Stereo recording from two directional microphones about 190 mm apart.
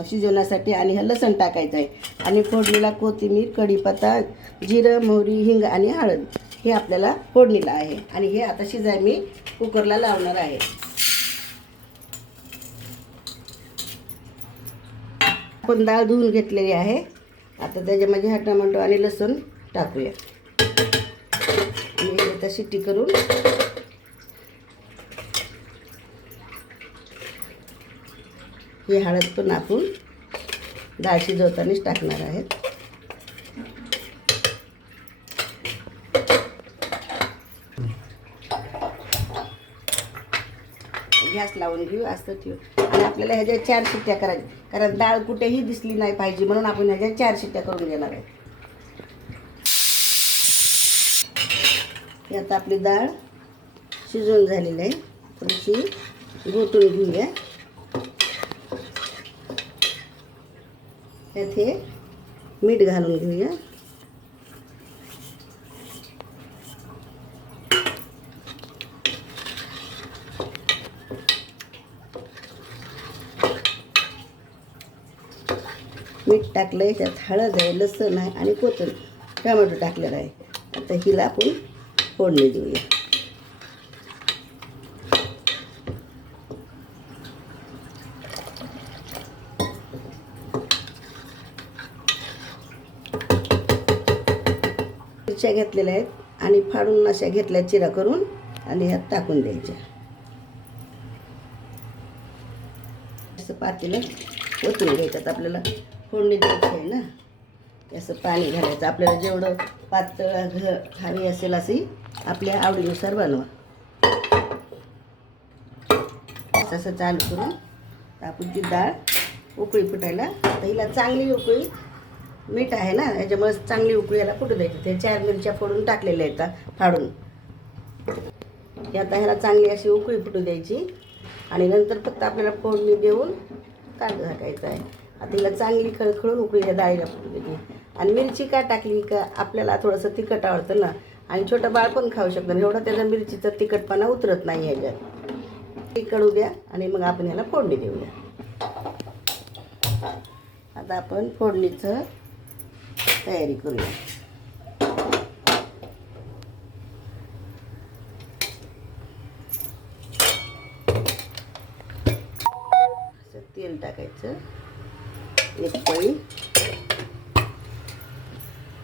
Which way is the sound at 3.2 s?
30° left (ahead or behind).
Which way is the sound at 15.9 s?
Centre (ahead or behind).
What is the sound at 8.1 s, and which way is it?
A woman's voice, 45° left (ahead or behind).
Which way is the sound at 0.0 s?
30° left (ahead or behind).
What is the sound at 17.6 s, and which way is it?
Speech, 15° left (ahead or behind).